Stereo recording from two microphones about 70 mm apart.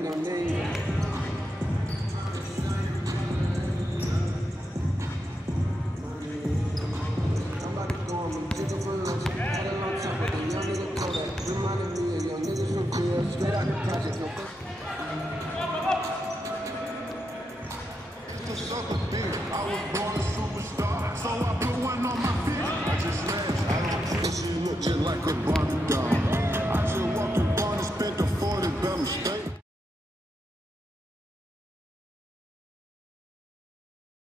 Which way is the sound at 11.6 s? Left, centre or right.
Right.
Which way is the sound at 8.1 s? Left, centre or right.
Right.